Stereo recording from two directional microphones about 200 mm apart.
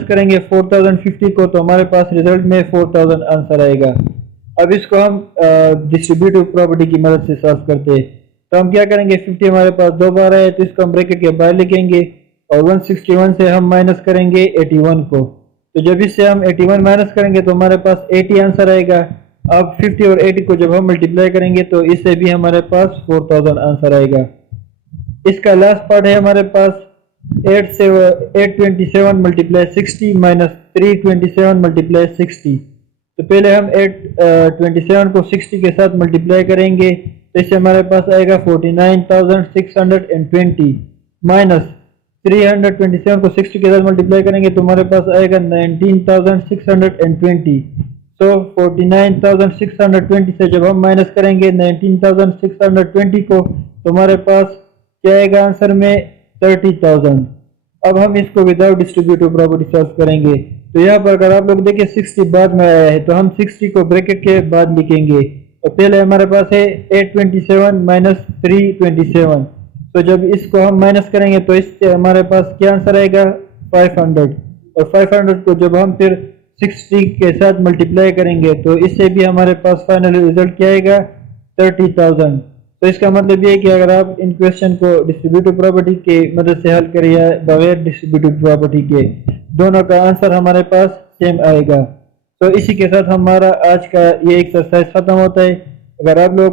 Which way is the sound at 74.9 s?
50° right (ahead or behind).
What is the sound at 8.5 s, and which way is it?
A man's voice, 50° right (ahead or behind).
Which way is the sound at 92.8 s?
50° right (ahead or behind).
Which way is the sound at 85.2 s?
50° right (ahead or behind).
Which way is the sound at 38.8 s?
50° right (ahead or behind).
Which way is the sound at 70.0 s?
45° right (ahead or behind).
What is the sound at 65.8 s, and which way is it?
A man's voice, 50° right (ahead or behind).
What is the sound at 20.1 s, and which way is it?
A man's voice, 50° right (ahead or behind).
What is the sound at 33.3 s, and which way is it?
A man's voice, 50° right (ahead or behind).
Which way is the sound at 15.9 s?
50° right (ahead or behind).